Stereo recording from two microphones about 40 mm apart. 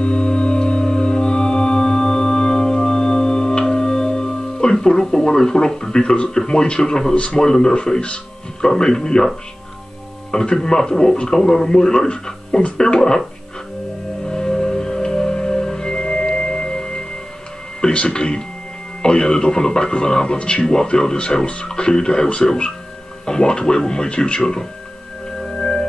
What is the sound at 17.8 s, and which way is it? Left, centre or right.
A man's voice, left.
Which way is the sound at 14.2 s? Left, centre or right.
Centre.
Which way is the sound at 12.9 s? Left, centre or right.
Centre.